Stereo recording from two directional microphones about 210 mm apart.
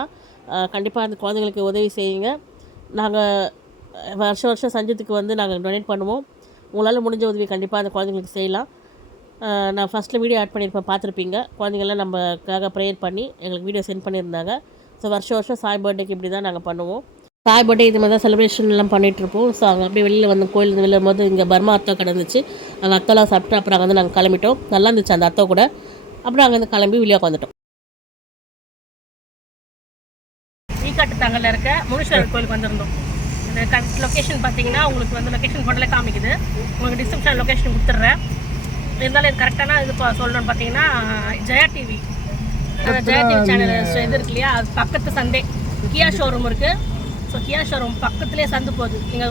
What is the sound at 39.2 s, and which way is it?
Speech, 5° left (ahead or behind).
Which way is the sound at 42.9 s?
5° left (ahead or behind).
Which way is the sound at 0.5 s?
20° right (ahead or behind).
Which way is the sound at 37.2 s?
5° left (ahead or behind).